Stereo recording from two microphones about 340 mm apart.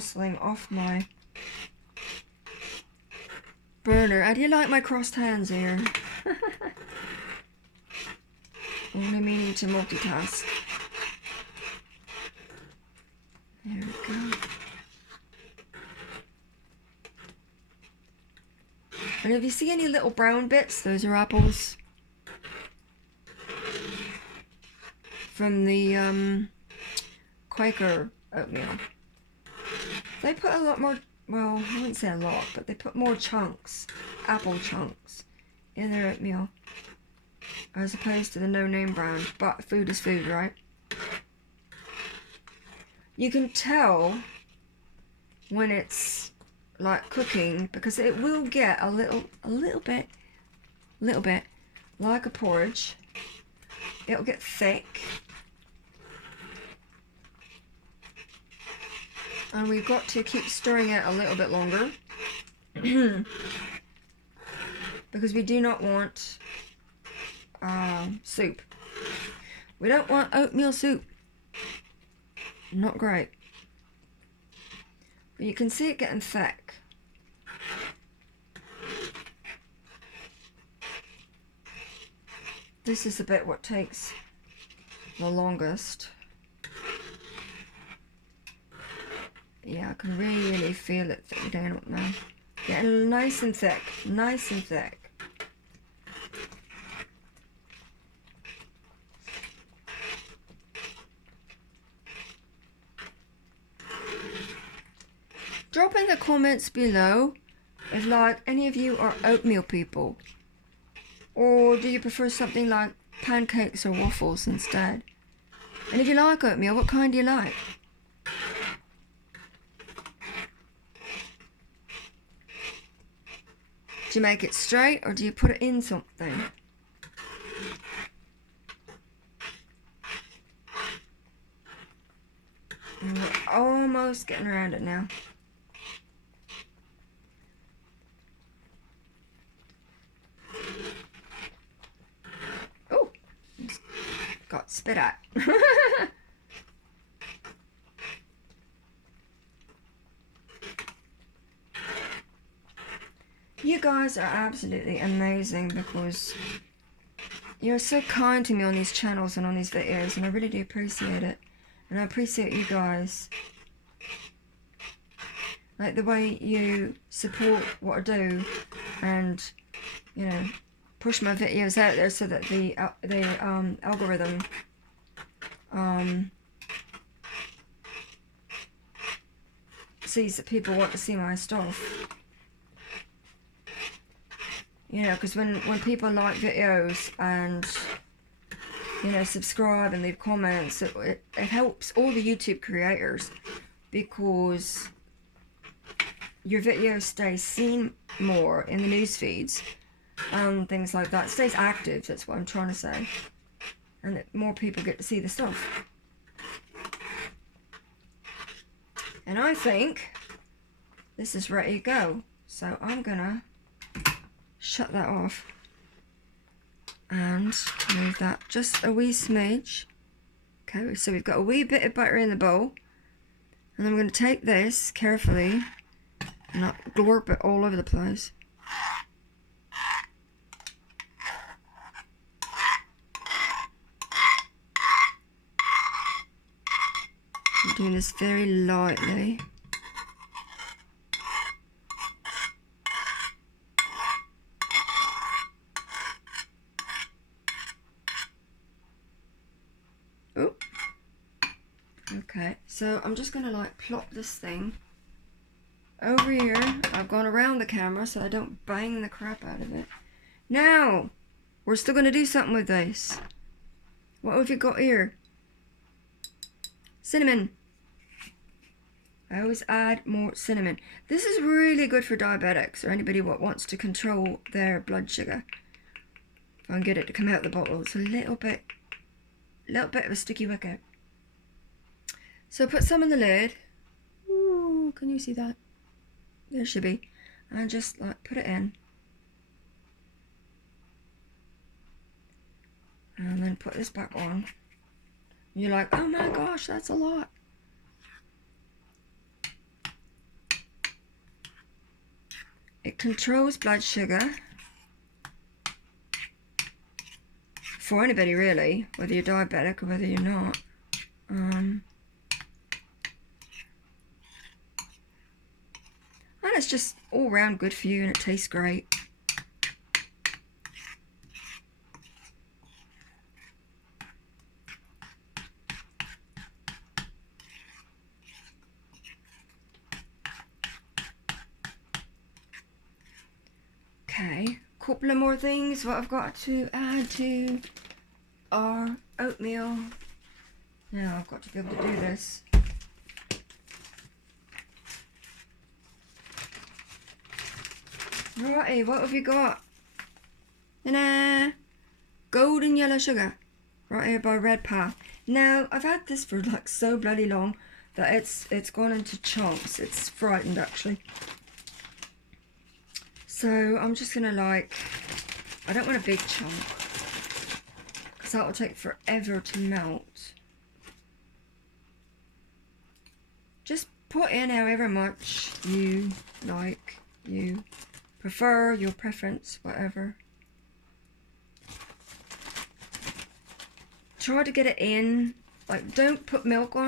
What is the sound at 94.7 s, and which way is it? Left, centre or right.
Speech, left.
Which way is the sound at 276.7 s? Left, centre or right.
Left.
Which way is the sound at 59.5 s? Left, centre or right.
Left.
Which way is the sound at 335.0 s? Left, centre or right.
Left.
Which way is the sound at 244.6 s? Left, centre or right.
Centre.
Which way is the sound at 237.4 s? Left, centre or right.
Centre.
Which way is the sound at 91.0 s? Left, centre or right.
Left.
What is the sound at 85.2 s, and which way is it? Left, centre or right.
Speech, left.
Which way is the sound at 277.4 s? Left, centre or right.
Left.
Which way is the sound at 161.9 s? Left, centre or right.
Left.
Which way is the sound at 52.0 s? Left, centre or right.
Left.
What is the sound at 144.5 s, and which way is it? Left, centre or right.
Speech, left.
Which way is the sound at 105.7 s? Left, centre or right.
Left.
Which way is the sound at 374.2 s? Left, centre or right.
Left.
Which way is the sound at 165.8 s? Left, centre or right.
Left.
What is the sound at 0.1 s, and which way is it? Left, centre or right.
Speech, left.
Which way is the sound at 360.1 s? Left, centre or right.
Left.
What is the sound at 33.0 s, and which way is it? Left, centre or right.
Speech, left.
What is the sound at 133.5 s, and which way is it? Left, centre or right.
Speech, left.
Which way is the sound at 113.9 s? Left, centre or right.
Left.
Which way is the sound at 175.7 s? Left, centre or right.
Left.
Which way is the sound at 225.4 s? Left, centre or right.
Left.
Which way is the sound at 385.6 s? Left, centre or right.
Left.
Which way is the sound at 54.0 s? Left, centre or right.
Left.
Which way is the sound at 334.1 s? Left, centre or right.
Left.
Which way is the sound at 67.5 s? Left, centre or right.
Left.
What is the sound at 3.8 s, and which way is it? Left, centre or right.
Speech, left.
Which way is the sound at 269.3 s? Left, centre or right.
Left.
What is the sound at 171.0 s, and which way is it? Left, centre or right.
Speech, left.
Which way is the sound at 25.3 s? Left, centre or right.
Left.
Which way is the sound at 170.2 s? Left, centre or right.
Left.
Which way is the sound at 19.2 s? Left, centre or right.
Left.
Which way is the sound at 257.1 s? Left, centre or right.
Right.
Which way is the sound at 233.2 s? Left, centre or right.
Centre.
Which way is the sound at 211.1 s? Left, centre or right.
Left.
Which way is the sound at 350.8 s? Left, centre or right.
Centre.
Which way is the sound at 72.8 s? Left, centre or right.
Left.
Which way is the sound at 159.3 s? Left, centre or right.
Left.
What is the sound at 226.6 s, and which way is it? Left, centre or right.
Speech, left.